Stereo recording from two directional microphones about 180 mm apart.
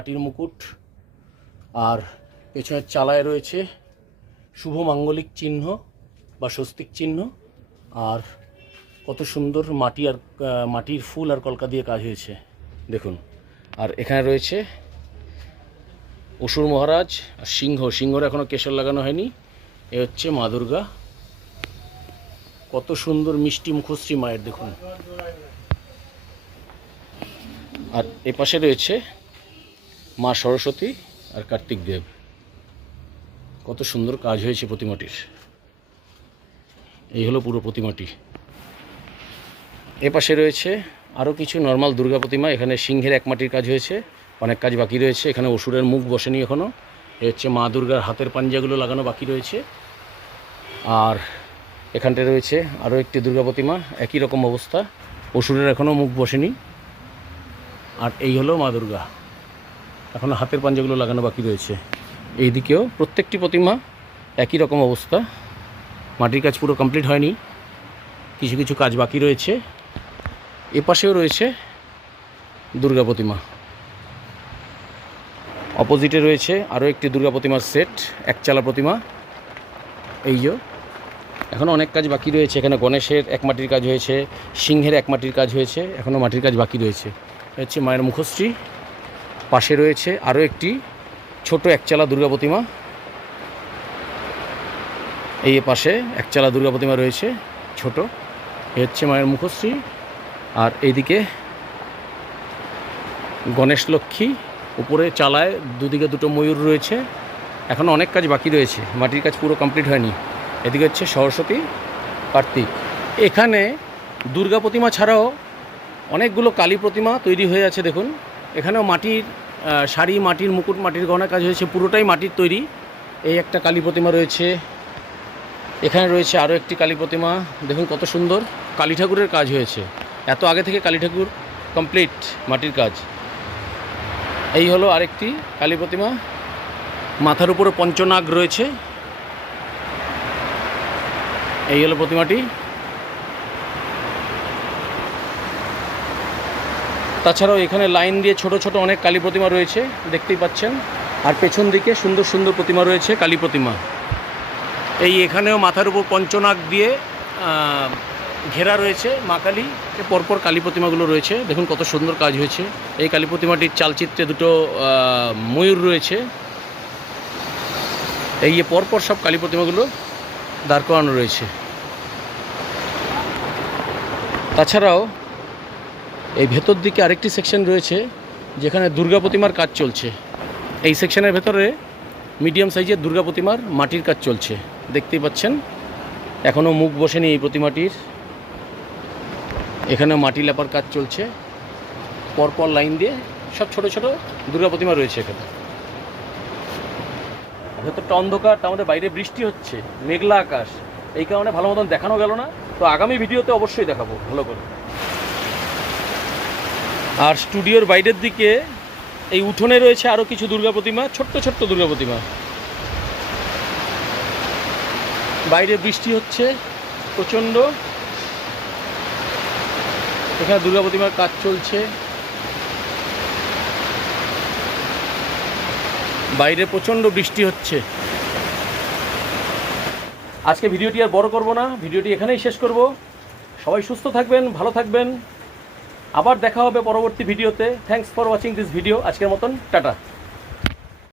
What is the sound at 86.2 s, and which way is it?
Speech, 30° right (ahead or behind).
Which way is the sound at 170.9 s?
10° right (ahead or behind).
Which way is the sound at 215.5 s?
15° left (ahead or behind).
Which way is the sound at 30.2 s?
5° right (ahead or behind).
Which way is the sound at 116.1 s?
10° left (ahead or behind).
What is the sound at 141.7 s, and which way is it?
Speech, 5° left (ahead or behind).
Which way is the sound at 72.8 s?
15° right (ahead or behind).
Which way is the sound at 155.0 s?
Centre (ahead or behind).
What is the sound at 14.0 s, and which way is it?
Speech, centre (ahead or behind).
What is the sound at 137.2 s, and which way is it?
Speech, 5° left (ahead or behind).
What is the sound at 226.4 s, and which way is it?
Speech, 5° left (ahead or behind).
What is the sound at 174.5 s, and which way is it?
Speech, 5° right (ahead or behind).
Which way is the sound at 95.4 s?
Centre (ahead or behind).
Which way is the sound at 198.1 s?
Centre (ahead or behind).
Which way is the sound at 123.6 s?
25° left (ahead or behind).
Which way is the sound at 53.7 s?
5° right (ahead or behind).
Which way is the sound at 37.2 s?
5° left (ahead or behind).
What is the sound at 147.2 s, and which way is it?
Speech, centre (ahead or behind).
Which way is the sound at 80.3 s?
20° right (ahead or behind).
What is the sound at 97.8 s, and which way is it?
Speech, 10° left (ahead or behind).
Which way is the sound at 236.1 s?
Centre (ahead or behind).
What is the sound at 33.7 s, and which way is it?
Speech, 5° right (ahead or behind).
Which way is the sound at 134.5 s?
10° left (ahead or behind).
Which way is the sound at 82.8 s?
5° right (ahead or behind).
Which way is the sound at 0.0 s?
25° left (ahead or behind).